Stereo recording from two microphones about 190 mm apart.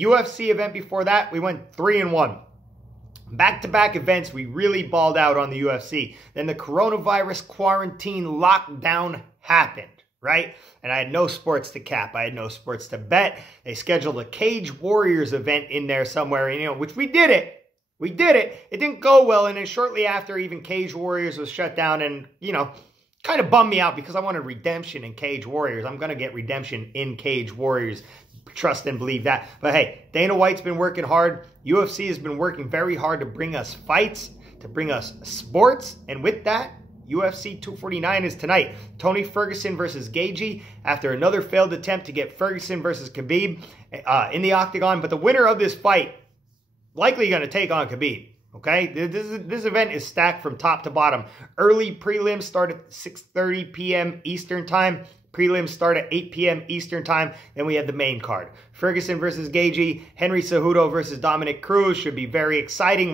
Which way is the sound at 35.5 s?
Centre (ahead or behind).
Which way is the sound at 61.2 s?
5° right (ahead or behind).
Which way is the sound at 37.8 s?
Centre (ahead or behind).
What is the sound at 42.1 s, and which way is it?
Speech, 5° right (ahead or behind).